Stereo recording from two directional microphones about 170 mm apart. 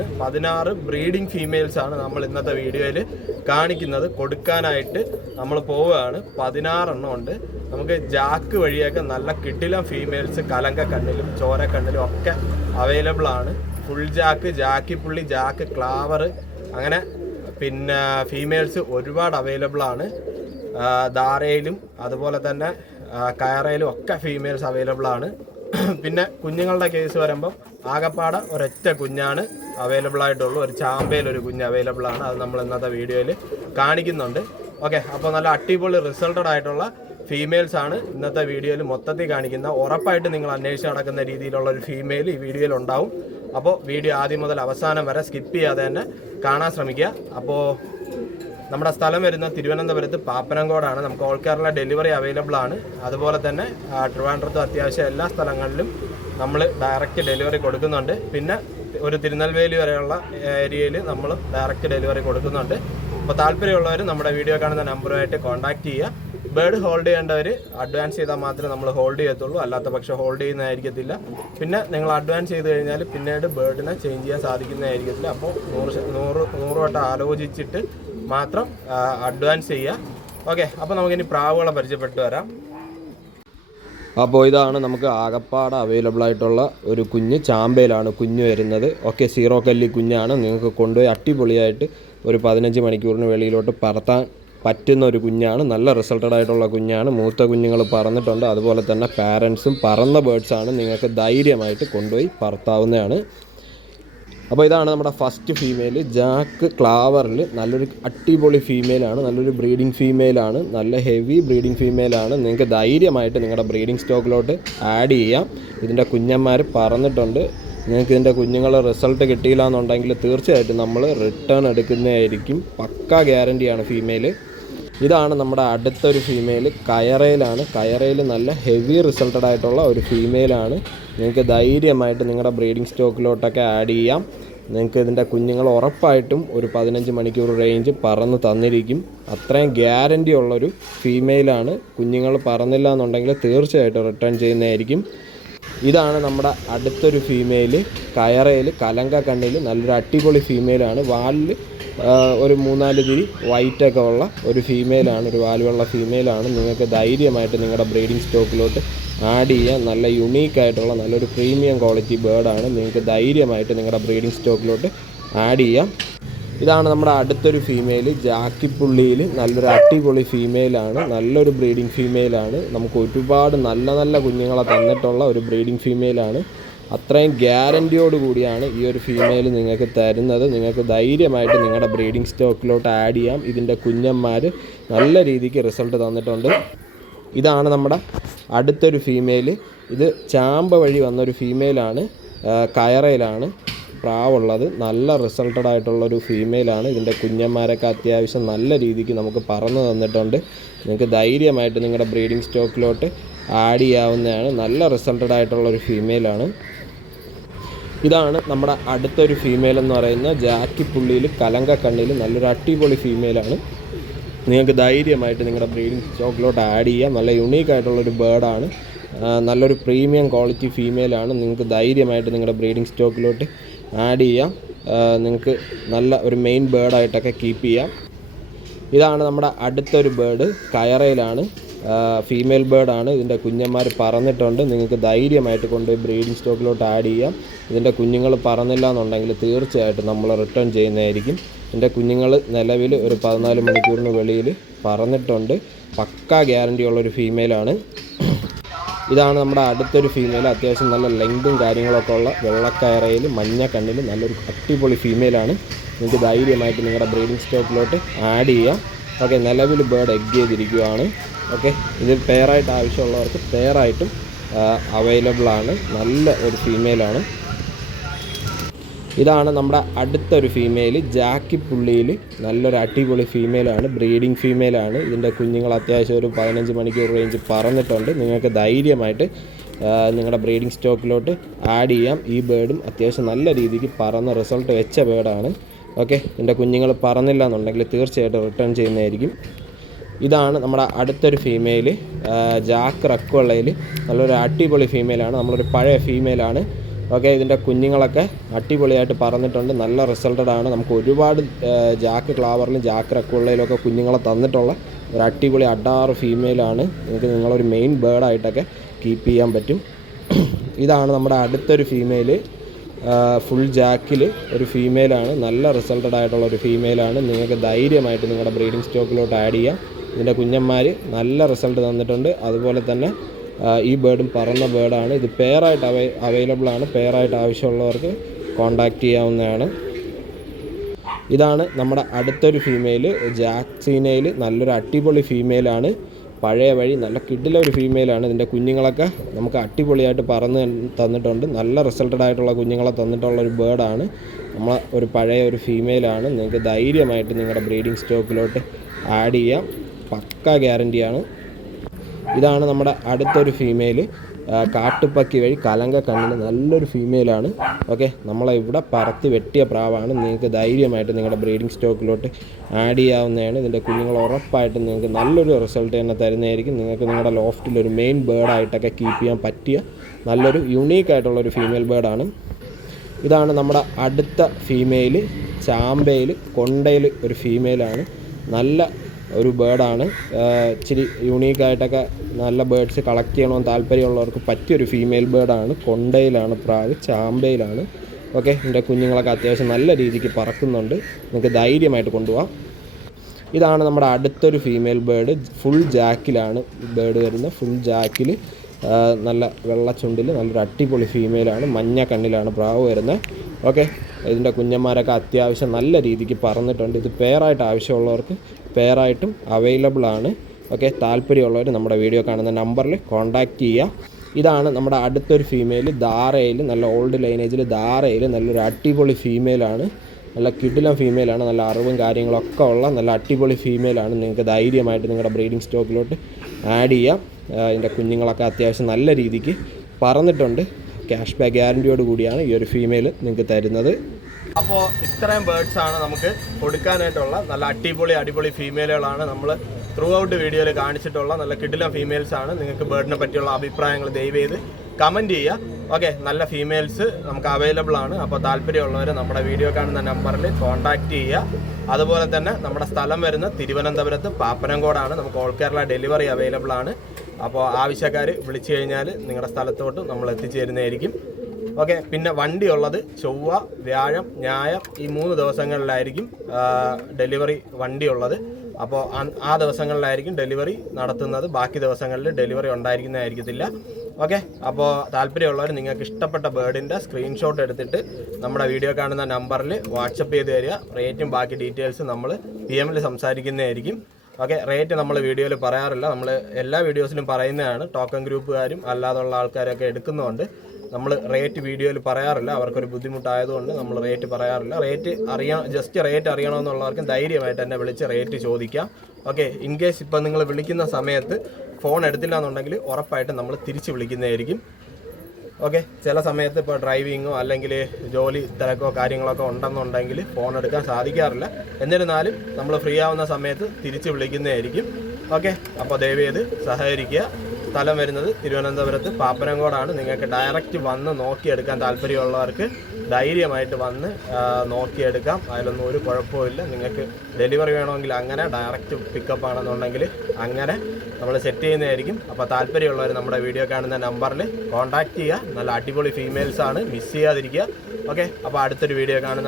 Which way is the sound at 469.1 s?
5° left (ahead or behind).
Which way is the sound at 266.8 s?
35° right (ahead or behind).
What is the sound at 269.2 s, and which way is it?
Speech, 35° right (ahead or behind).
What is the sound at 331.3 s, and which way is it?
Speech, 35° right (ahead or behind).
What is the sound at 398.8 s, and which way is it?
Speech, 35° right (ahead or behind).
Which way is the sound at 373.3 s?
30° right (ahead or behind).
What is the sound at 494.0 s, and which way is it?
Speech, 5° left (ahead or behind).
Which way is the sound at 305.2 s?
35° right (ahead or behind).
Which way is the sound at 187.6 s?
30° right (ahead or behind).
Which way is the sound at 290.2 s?
30° right (ahead or behind).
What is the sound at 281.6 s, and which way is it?
A man's voice, 35° right (ahead or behind).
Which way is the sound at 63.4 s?
5° left (ahead or behind).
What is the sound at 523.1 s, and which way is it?
Speech, 5° left (ahead or behind).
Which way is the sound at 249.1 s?
30° right (ahead or behind).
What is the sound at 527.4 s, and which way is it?
Speech, 5° left (ahead or behind).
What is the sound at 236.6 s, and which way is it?
Speech, 30° right (ahead or behind).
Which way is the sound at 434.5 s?
10° left (ahead or behind).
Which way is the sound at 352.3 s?
35° right (ahead or behind).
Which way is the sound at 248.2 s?
30° right (ahead or behind).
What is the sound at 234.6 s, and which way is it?
Speech, 35° right (ahead or behind).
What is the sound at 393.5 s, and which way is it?
Speech, 30° right (ahead or behind).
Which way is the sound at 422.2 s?
30° right (ahead or behind).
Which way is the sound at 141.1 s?
35° right (ahead or behind).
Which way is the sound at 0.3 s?
5° left (ahead or behind).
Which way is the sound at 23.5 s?
5° left (ahead or behind).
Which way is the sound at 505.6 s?
10° left (ahead or behind).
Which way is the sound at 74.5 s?
5° left (ahead or behind).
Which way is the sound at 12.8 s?
5° left (ahead or behind).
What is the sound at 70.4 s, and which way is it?
A man's voice, 5° left (ahead or behind).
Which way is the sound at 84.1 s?
35° right (ahead or behind).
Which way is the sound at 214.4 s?
40° right (ahead or behind).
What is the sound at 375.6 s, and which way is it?
Speech, 35° right (ahead or behind).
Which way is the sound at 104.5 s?
30° right (ahead or behind).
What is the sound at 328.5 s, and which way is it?
Speech, 35° right (ahead or behind).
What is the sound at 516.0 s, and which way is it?
Speech, 5° left (ahead or behind).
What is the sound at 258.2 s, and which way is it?
Speech, 35° right (ahead or behind).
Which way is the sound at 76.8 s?
5° left (ahead or behind).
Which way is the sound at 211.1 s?
30° right (ahead or behind).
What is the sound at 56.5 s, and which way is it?
Speech, 5° left (ahead or behind).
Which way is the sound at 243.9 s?
40° right (ahead or behind).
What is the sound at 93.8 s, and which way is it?
A man's voice, 40° right (ahead or behind).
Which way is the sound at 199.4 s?
35° right (ahead or behind).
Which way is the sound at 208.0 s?
30° right (ahead or behind).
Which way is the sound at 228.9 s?
30° right (ahead or behind).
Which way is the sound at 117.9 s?
35° right (ahead or behind).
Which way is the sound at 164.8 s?
40° right (ahead or behind).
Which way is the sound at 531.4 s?
5° left (ahead or behind).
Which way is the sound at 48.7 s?
10° left (ahead or behind).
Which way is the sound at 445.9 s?
5° left (ahead or behind).